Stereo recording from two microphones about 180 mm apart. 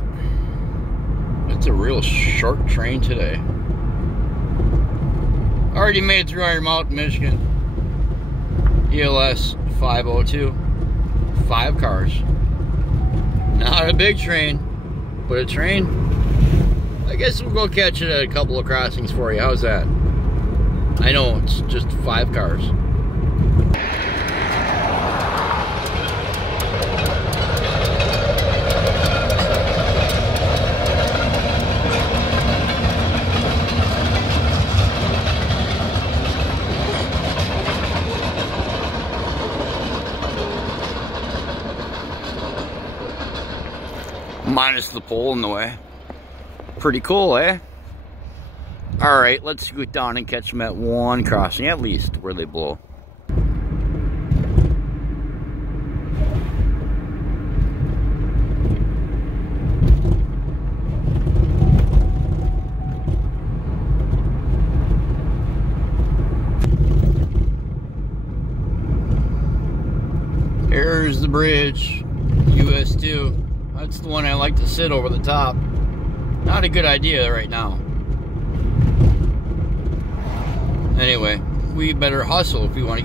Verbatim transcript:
It's a real short train today. Already made through Iron Mountain, Michigan. E L S five oh two. Five cars. Not a big train, but a train. I guess we'll go catch it at a couple of crossings for you. How's that? I know, it's just five cars. Minus the pole in the way. Pretty cool, eh? Alright, let's scoot down and catch them at one crossing at least, where they blow. There's the bridge, U S two. That's the one I like to sit over the top. Not a good idea right now. Anyway, we better hustle if we want to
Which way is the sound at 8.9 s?
Centre (ahead or behind).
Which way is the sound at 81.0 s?
20° left (ahead or behind).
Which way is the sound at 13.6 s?
Centre (ahead or behind).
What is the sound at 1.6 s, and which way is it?
Speech, 5° left (ahead or behind).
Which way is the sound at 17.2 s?
Centre (ahead or behind).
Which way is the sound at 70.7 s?
15° left (ahead or behind).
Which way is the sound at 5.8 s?
5° left (ahead or behind).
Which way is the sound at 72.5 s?
15° left (ahead or behind).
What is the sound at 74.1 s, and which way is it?
Speech, 15° left (ahead or behind).